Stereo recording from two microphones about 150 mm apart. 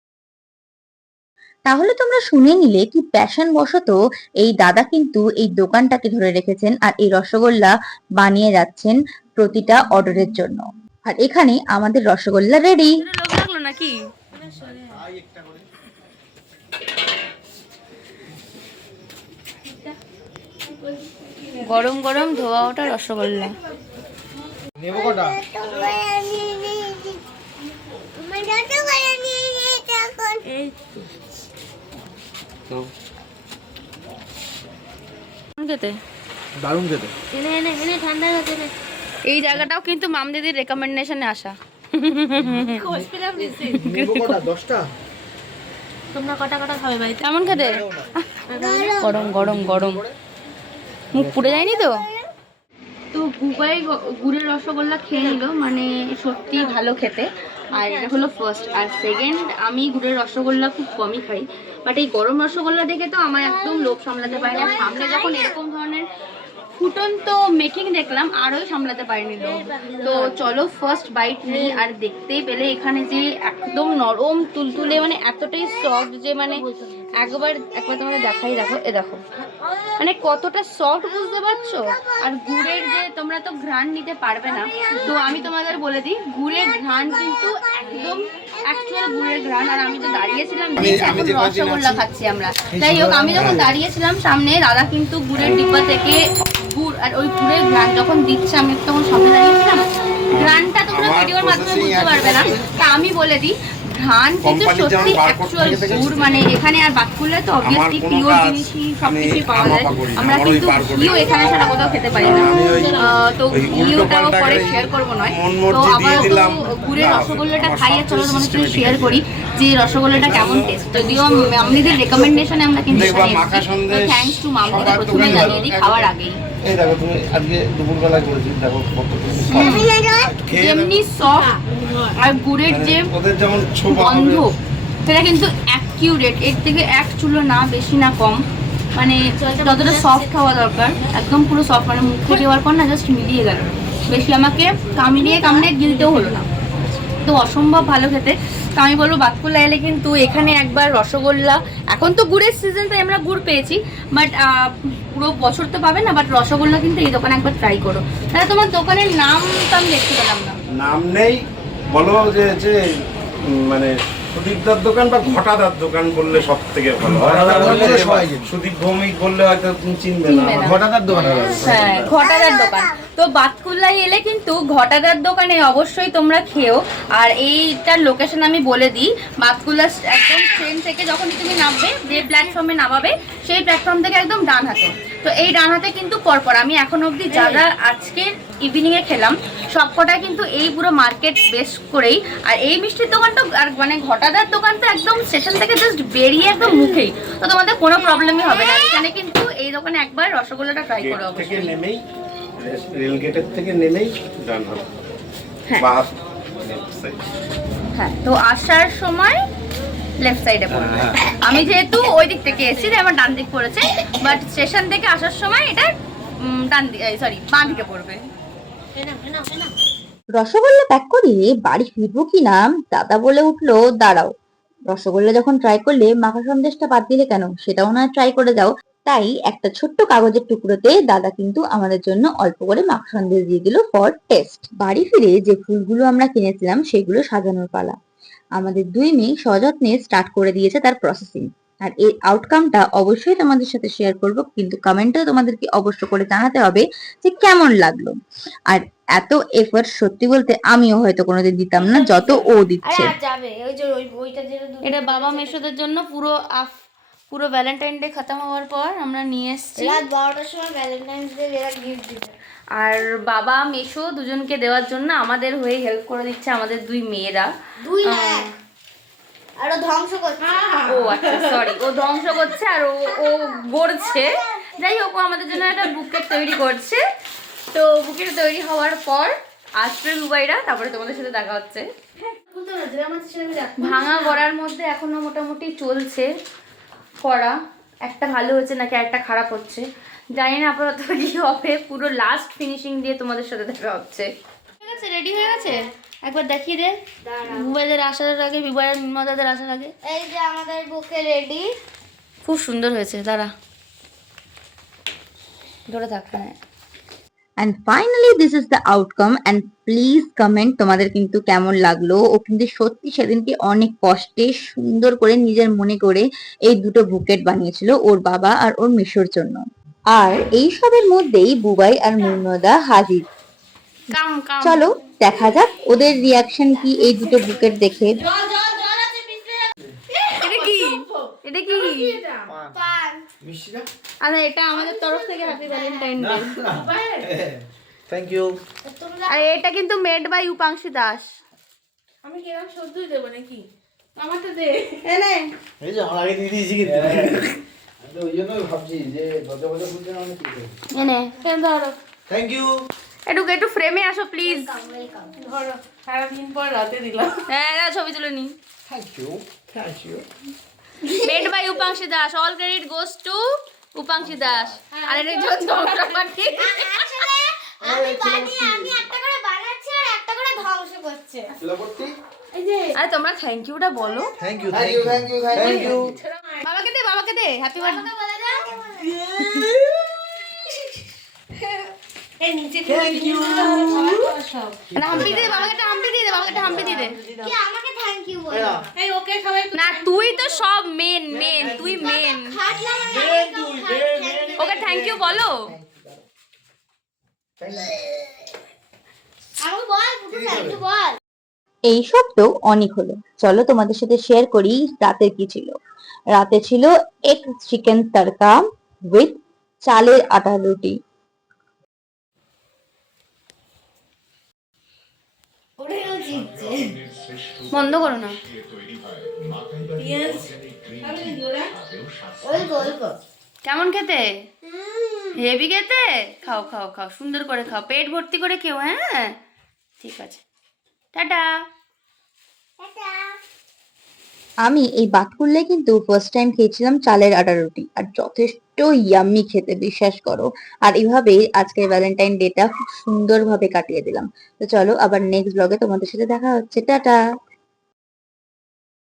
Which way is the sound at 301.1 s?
5° left (ahead or behind).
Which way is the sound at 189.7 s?
5° left (ahead or behind).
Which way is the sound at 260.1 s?
50° left (ahead or behind).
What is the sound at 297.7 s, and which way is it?
Speech, 35° left (ahead or behind).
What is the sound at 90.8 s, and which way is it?
Speech, 90° right.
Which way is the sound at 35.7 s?
40° right (ahead or behind).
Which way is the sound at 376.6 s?
25° left (ahead or behind).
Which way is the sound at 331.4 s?
15° left (ahead or behind).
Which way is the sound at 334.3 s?
30° left (ahead or behind).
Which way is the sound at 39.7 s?
15° right (ahead or behind).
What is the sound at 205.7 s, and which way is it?
A man's voice, 70° left (ahead or behind).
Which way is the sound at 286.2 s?
10° left (ahead or behind).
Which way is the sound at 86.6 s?
35° left (ahead or behind).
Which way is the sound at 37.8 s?
30° left (ahead or behind).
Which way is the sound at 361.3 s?
5° left (ahead or behind).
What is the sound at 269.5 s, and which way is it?
Speech, 15° right (ahead or behind).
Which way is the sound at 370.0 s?
5° right (ahead or behind).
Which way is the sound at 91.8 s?
5° right (ahead or behind).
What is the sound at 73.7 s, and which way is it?
A woman's voice, 25° right (ahead or behind).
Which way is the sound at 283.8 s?
10° left (ahead or behind).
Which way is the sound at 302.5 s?
10° right (ahead or behind).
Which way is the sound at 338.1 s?
5° right (ahead or behind).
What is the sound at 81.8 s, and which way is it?
A child's voice, 35° left (ahead or behind).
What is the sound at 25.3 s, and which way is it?
Speech, 10° left (ahead or behind).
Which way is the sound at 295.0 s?
55° left (ahead or behind).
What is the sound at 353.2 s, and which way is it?
A woman's voice, 5° right (ahead or behind).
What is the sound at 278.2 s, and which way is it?
A woman's voice, centre (ahead or behind).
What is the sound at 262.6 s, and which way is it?
A woman's voice, 10° right (ahead or behind).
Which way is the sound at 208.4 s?
15° left (ahead or behind).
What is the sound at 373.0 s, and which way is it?
A woman's voice, 20° left (ahead or behind).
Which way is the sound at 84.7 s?
30° left (ahead or behind).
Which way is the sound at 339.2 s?
15° left (ahead or behind).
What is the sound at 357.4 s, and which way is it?
A woman's voice, 5° left (ahead or behind).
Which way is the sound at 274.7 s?
10° left (ahead or behind).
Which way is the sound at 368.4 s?
10° right (ahead or behind).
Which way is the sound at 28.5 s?
Centre (ahead or behind).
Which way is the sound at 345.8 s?
30° left (ahead or behind).